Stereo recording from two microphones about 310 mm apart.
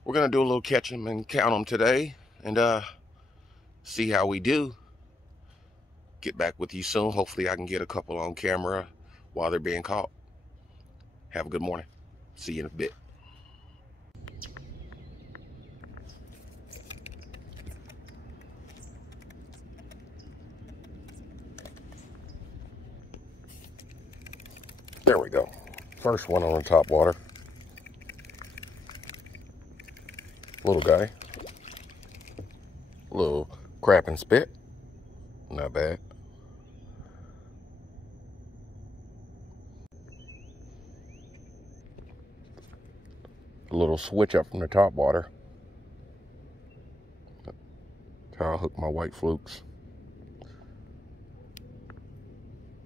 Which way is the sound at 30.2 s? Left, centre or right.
Centre.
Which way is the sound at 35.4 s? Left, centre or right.
Centre.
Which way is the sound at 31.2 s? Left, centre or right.
Left.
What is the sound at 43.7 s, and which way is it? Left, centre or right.
Speech, centre.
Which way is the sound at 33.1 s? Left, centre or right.
Centre.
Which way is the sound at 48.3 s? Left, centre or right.
Centre.